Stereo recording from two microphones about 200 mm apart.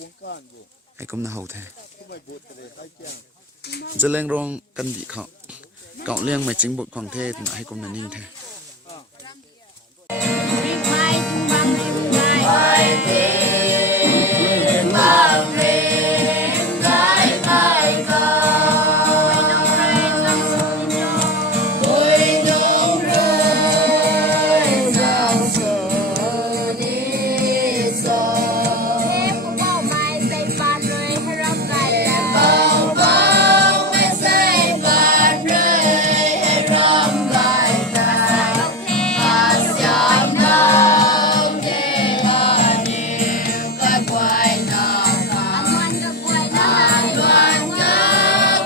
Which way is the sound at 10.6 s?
Centre (ahead or behind).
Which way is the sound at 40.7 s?
35° left (ahead or behind).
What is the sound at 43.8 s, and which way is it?
Music, 45° left (ahead or behind).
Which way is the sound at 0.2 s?
55° left (ahead or behind).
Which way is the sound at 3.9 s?
10° right (ahead or behind).